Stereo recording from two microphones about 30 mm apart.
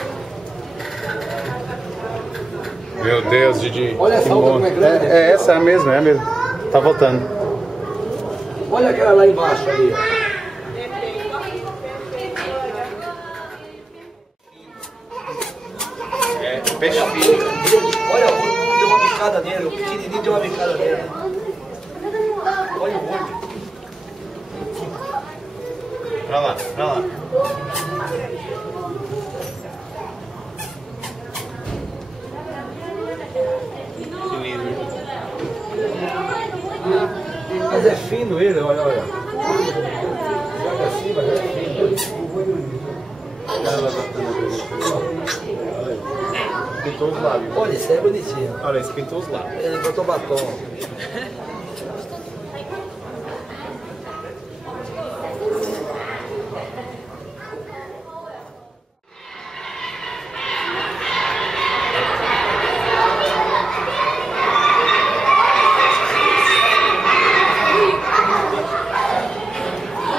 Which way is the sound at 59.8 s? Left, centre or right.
Centre.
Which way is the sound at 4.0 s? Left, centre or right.
Centre.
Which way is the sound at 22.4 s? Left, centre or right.
Centre.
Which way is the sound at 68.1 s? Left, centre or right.
Centre.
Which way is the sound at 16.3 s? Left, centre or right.
Centre.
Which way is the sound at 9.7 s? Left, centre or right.
Centre.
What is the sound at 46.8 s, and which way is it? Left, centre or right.
Speech, centre.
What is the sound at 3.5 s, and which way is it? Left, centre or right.
Speech, centre.